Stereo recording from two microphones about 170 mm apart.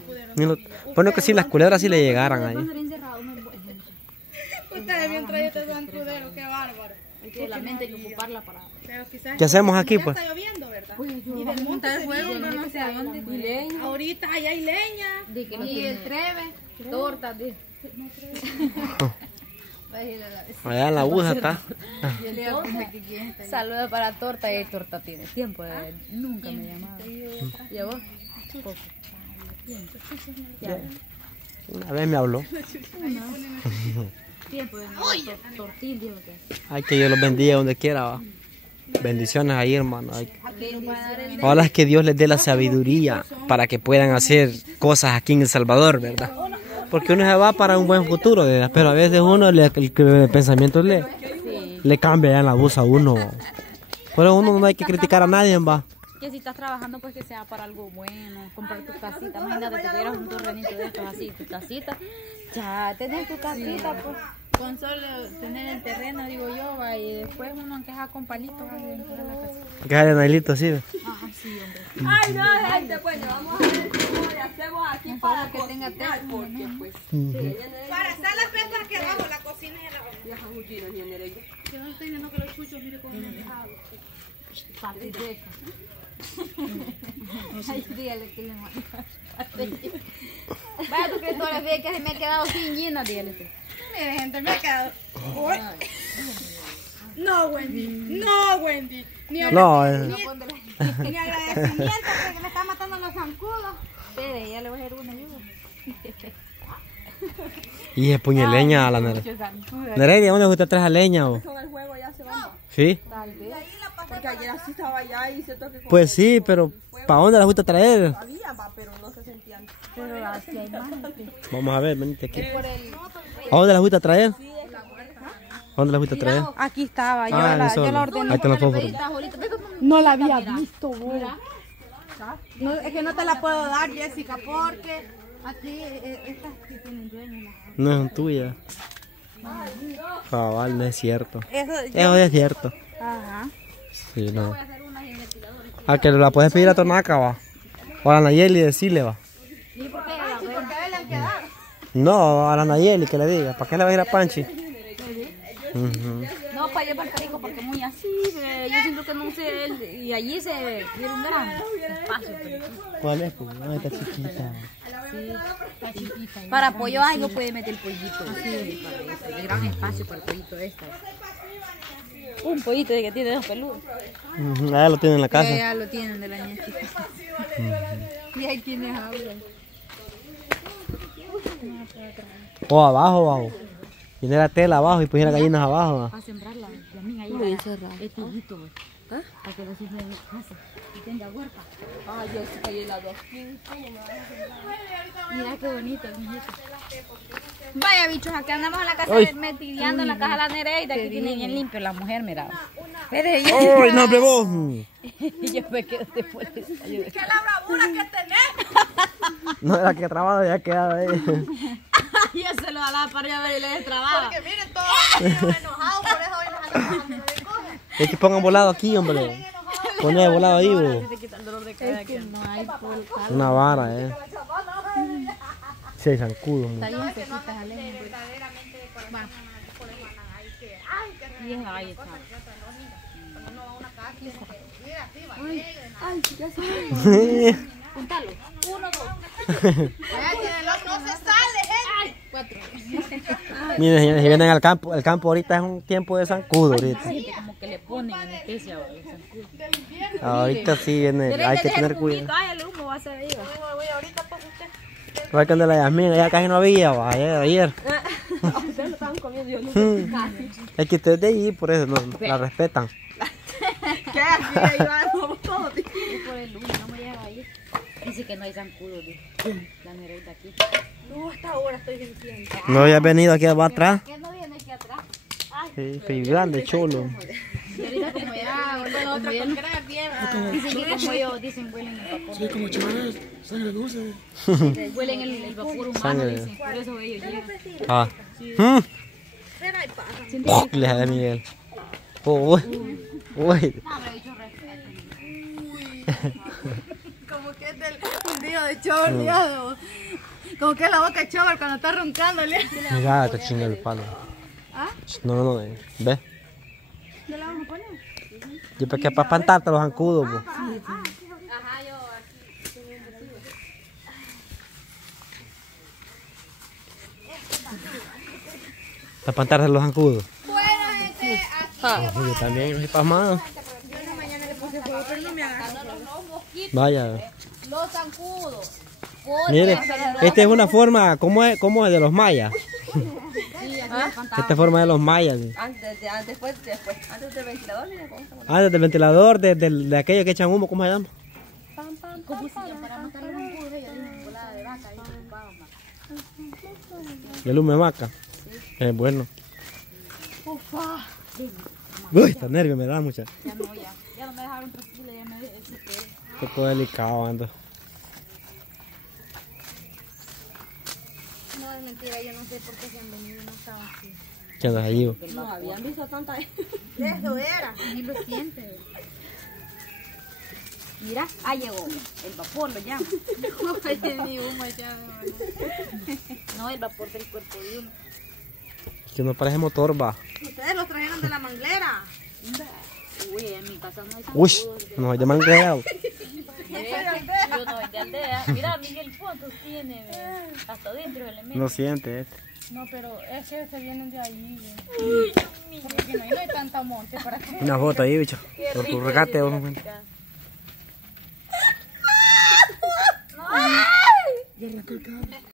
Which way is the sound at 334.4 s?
45° left (ahead or behind).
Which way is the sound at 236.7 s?
15° right (ahead or behind).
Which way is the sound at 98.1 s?
50° right (ahead or behind).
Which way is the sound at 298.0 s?
5° right (ahead or behind).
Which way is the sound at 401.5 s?
20° right (ahead or behind).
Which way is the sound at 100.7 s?
25° right (ahead or behind).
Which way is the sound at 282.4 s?
90° right.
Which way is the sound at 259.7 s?
10° right (ahead or behind).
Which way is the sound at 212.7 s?
Centre (ahead or behind).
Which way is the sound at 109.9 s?
15° left (ahead or behind).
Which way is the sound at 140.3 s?
25° left (ahead or behind).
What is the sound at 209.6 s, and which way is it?
Speech, 15° right (ahead or behind).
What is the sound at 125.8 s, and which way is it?
Speech, 40° left (ahead or behind).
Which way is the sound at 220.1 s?
35° left (ahead or behind).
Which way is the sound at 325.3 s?
70° left (ahead or behind).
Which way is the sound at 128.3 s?
50° left (ahead or behind).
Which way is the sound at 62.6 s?
15° right (ahead or behind).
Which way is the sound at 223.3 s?
25° left (ahead or behind).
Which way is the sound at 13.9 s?
90° right.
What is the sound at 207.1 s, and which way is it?
A woman's voice, 25° right (ahead or behind).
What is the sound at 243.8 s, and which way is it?
Speech, centre (ahead or behind).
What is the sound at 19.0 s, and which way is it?
Speech, 85° right.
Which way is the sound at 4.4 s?
90° right.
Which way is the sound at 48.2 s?
35° left (ahead or behind).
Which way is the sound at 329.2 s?
30° right (ahead or behind).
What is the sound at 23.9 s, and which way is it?
Speech, 15° right (ahead or behind).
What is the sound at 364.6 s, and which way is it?
Speech, 40° left (ahead or behind).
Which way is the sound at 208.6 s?
10° left (ahead or behind).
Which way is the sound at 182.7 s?
5° right (ahead or behind).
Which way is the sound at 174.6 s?
30° left (ahead or behind).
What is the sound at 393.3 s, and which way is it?
Speech, 25° right (ahead or behind).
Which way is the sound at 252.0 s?
5° left (ahead or behind).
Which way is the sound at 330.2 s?
45° left (ahead or behind).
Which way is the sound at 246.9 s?
40° right (ahead or behind).